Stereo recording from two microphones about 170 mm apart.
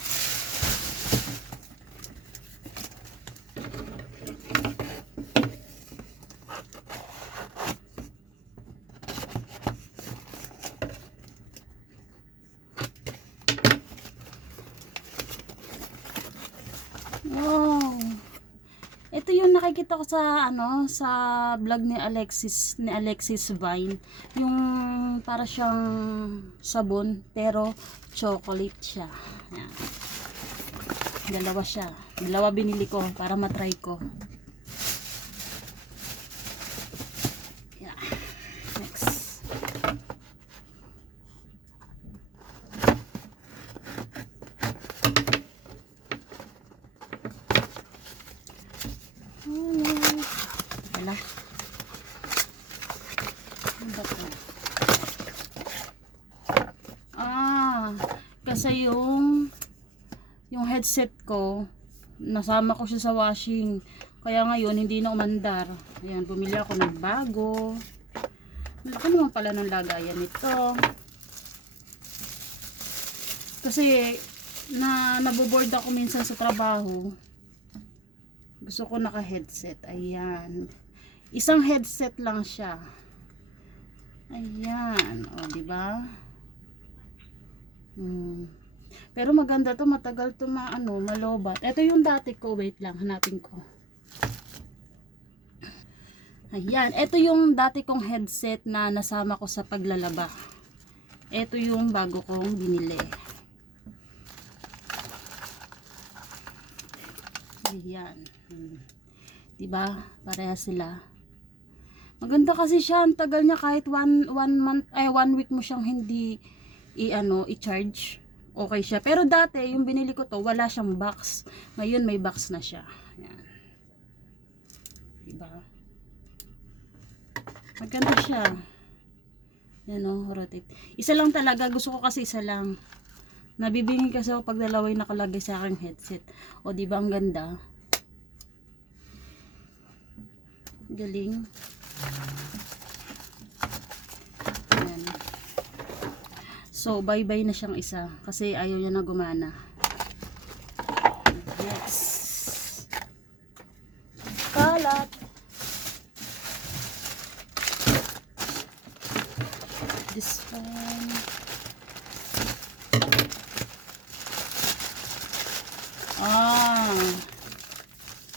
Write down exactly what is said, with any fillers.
Ito yung nakikita ko sa ano sa vlog ni Alexis ni Alexis Vine, yung para siyang sabon pero chocolate siya. Yan. Dalawa siya. Dalawa binili ko para matry ko. Yeah. Next. Wala. Ah, kasi yung yung headset ko nasama ko siya sa washing, kaya ngayon hindi na umandar. Ayan, bumili ako ng bago. Malaki naman pala ng lagayan nito. Kasi na naboboard ako minsan sa trabaho. Gusto ko naka headset. Ayan. Isang headset lang siya. Ayan. O, diba? Hmm. Pero maganda to. Matagal to maano, malobat. Ito yung dati ko. Wait lang. Hanapin ko. Ayan. Ito yung dati kong headset na nasama ko sa paglalaba. Ito yung bago kong binili. Ayan. Hmm. Diba? Pareha sila. Maganda kasi siya. Ang tagal niya, kahit one, one month, ay one week mo siyang hindi i-ano, i-charge. Okay siya. Pero dati, yung binili ko to, wala siyang box. Ngayon, may box na siya. Ayan. Diba? Maganda siya. Ayan o, rotate. Isa lang talaga. Gusto ko kasi isa lang. Nabibingin kasi ako pag dalaway nakalagay sa aking headset. O, diba ang ganda? Galing. Ayan. So, bye-bye na siyang isa. Kasi ayaw niya na gumana. Yes. Kalat. This one. Ah.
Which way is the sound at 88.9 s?
35° left (ahead or behind).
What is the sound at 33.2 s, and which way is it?
Speech, 40° left (ahead or behind).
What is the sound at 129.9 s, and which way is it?
A woman's voice, 45° left (ahead or behind).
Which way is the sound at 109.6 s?
40° left (ahead or behind).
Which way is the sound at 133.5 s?
35° left (ahead or behind).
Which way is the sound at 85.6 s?
40° left (ahead or behind).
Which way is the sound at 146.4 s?
35° left (ahead or behind).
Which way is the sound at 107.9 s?
40° left (ahead or behind).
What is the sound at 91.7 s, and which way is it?
Speech, 65° left (ahead or behind).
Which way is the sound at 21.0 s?
30° left (ahead or behind).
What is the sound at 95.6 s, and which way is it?
A woman's voice, 50° left (ahead or behind).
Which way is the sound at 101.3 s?
40° left (ahead or behind).